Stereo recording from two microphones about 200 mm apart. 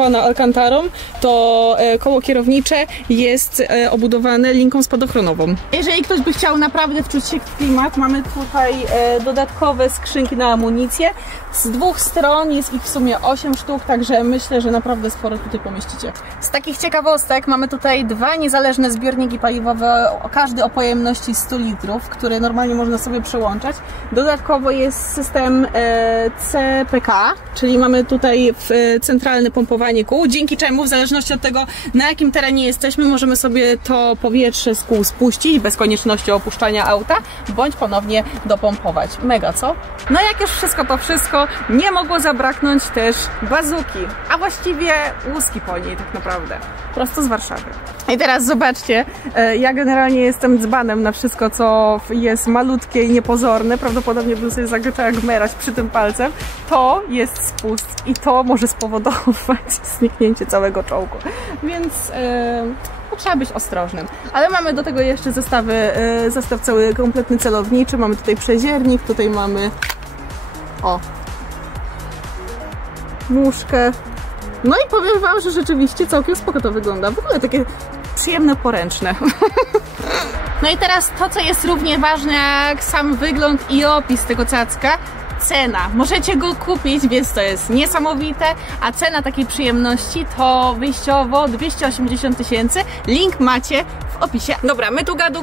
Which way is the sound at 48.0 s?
Centre (ahead or behind).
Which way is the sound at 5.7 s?
20° right (ahead or behind).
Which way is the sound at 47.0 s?
10° right (ahead or behind).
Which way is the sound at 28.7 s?
60° right (ahead or behind).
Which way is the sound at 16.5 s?
15° right (ahead or behind).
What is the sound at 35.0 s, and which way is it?
Speech, 15° right (ahead or behind).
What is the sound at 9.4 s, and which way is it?
Speech, 5° right (ahead or behind).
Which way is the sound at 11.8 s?
20° right (ahead or behind).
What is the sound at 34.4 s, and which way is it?
Speech, 30° right (ahead or behind).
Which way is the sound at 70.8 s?
15° right (ahead or behind).